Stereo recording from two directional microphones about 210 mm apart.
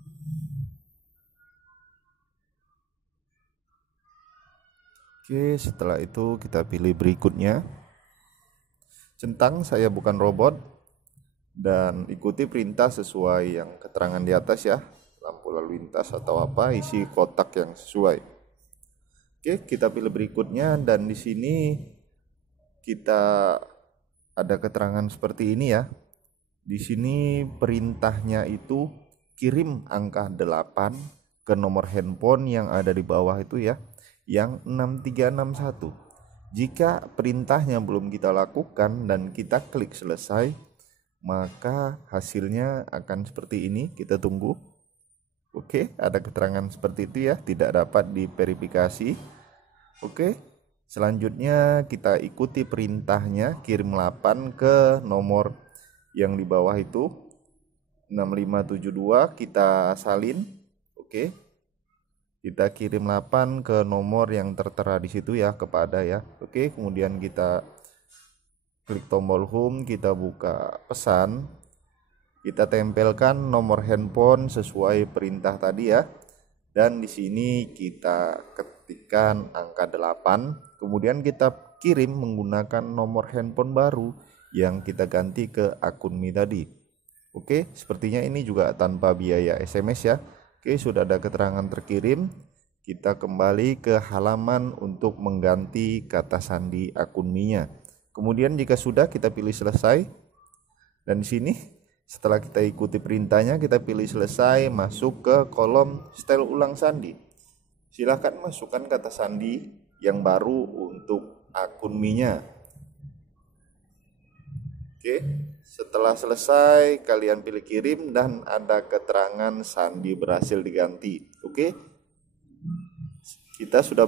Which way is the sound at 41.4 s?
45° right (ahead or behind).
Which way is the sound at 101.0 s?
45° right (ahead or behind).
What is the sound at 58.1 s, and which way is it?
Speech, 45° right (ahead or behind).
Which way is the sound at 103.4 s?
45° right (ahead or behind).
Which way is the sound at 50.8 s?
45° right (ahead or behind).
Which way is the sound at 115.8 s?
40° right (ahead or behind).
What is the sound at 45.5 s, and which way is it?
Speech, 45° right (ahead or behind).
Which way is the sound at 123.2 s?
40° right (ahead or behind).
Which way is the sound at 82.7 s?
40° right (ahead or behind).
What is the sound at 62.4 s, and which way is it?
Speech, 45° right (ahead or behind).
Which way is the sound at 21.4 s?
45° right (ahead or behind).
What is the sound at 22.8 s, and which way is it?
Speech, 45° right (ahead or behind).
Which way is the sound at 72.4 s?
45° right (ahead or behind).